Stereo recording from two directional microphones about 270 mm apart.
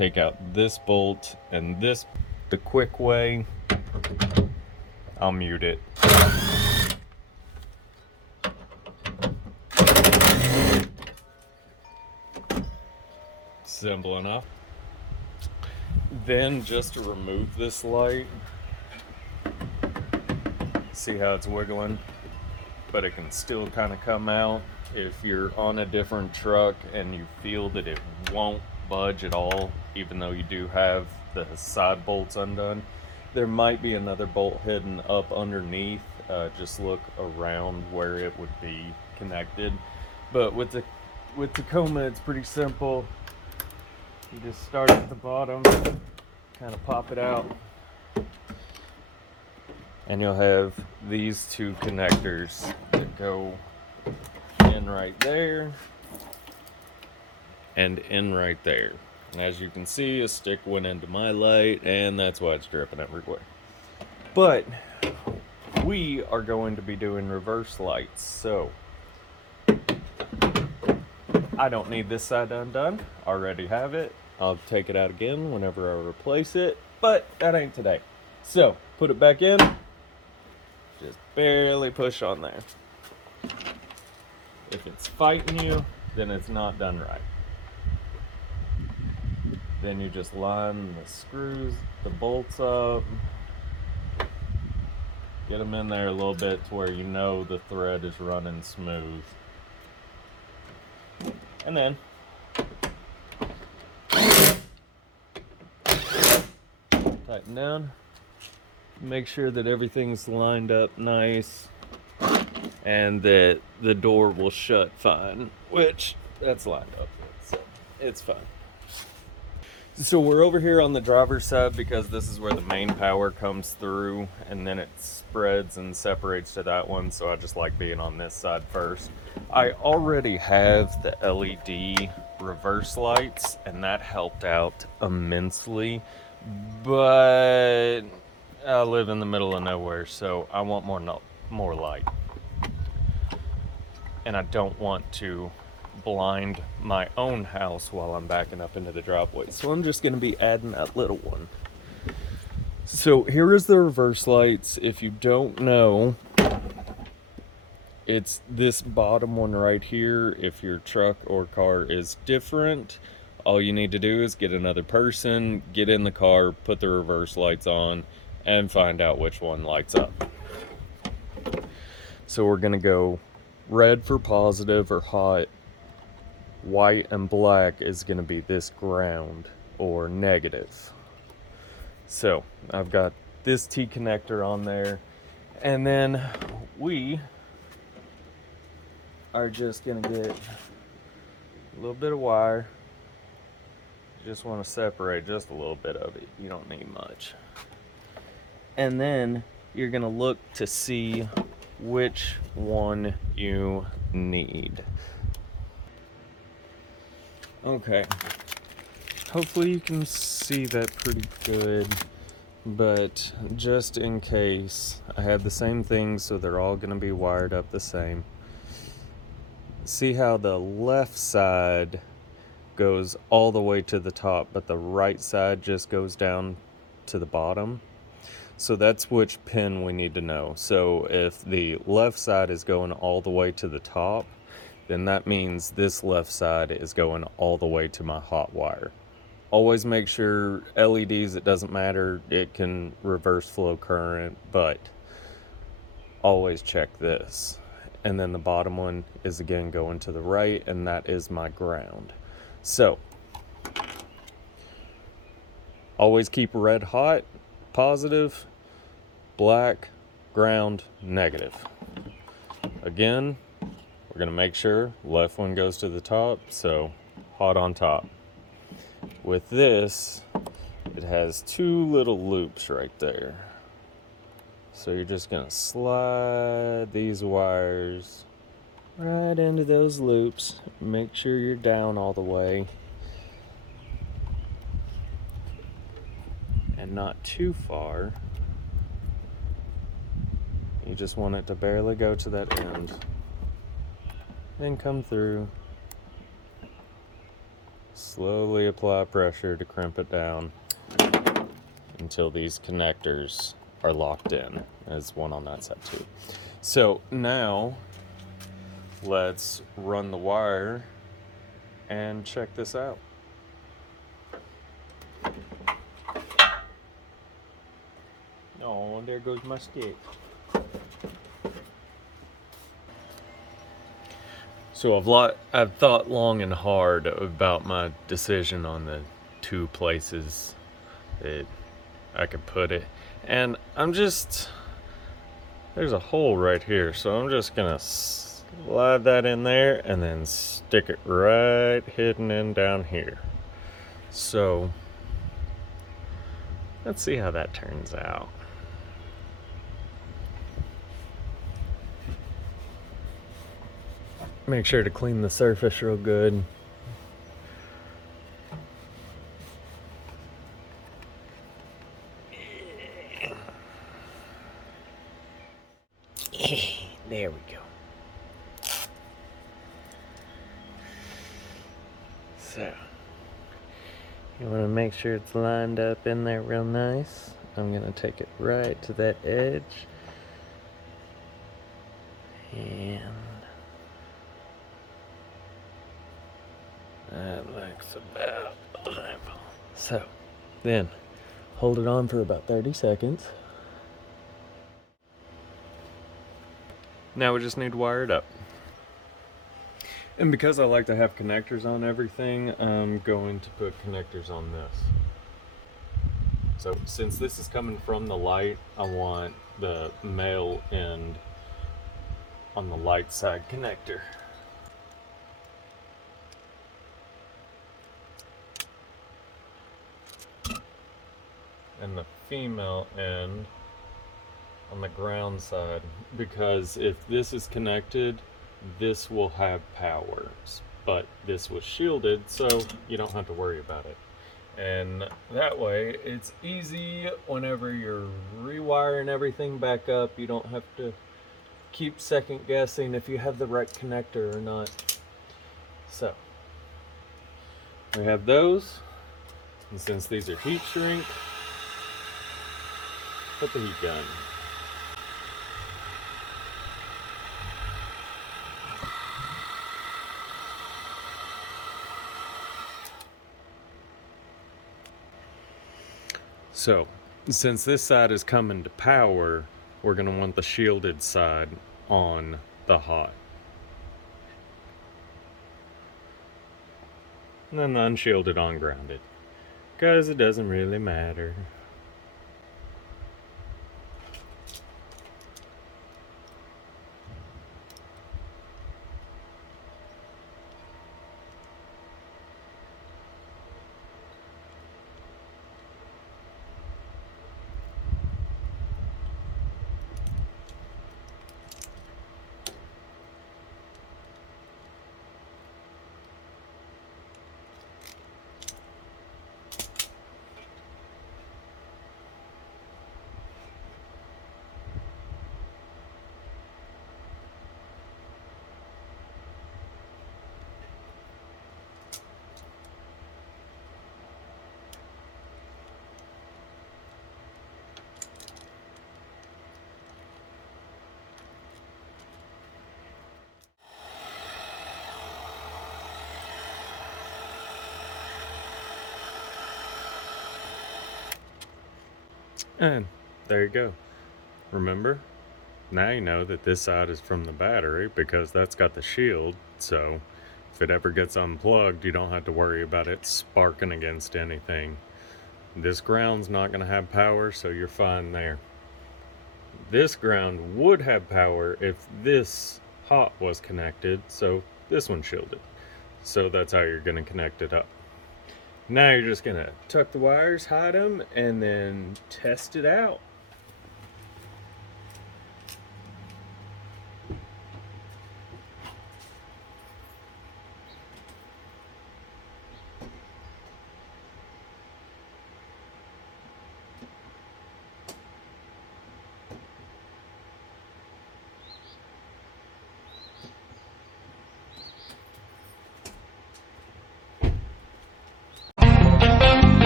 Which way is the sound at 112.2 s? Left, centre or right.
Centre.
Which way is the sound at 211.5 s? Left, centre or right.
Centre.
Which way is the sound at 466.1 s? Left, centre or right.
Left.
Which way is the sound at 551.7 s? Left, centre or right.
Left.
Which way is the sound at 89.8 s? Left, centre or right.
Centre.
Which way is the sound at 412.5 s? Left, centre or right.
Left.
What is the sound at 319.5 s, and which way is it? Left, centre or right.
Speech, right.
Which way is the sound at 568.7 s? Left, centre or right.
Left.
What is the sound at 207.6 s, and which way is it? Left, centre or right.
Speech, left.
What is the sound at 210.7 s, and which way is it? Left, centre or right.
Speech, left.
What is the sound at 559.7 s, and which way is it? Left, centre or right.
Speech, left.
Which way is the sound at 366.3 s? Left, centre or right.
Centre.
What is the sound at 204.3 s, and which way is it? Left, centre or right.
Speech, centre.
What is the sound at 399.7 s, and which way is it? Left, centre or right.
Speech, left.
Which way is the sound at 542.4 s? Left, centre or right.
Left.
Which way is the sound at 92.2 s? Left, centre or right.
Centre.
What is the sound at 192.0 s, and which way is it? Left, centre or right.
Speech, centre.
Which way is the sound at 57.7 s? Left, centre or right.
Left.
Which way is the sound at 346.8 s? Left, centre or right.
Centre.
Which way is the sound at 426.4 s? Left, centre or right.
Left.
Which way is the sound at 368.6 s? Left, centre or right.
Centre.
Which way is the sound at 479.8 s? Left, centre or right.
Left.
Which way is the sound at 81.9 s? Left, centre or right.
Centre.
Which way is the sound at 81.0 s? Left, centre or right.
Centre.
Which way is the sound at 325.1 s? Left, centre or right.
Centre.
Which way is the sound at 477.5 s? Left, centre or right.
Left.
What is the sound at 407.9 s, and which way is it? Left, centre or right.
Speech, left.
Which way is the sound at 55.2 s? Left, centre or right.
Centre.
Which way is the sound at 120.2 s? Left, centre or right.
Left.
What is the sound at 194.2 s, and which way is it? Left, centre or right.
Speech, centre.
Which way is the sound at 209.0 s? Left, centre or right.
Left.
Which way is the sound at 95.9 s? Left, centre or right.
Centre.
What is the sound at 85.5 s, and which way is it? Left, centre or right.
Speech, centre.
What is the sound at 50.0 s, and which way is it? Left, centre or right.
Speech, centre.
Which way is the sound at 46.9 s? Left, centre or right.
Centre.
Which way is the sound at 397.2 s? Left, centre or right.
Centre.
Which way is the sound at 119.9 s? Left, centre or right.
Centre.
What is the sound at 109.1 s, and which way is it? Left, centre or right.
Speech, centre.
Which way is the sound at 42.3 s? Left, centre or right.
Centre.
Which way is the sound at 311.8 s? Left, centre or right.
Centre.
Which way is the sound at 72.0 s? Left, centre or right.
Centre.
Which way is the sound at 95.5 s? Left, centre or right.
Centre.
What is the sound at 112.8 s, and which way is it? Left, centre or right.
Speech, right.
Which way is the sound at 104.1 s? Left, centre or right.
Centre.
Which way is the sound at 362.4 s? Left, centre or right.
Centre.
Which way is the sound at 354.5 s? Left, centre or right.
Centre.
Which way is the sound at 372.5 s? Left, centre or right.
Centre.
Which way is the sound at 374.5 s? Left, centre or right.
Centre.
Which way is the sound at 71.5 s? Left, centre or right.
Centre.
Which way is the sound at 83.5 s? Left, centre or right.
Centre.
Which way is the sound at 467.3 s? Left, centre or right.
Left.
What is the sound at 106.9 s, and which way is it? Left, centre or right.
Door, centre.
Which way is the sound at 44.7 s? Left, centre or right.
Centre.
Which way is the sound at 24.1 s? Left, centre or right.
Centre.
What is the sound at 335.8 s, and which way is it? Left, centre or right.
Speech, centre.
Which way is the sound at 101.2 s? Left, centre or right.
Right.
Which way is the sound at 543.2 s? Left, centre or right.
Left.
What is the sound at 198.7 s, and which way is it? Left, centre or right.
Speech, centre.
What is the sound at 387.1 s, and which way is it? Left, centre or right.
Speech, centre.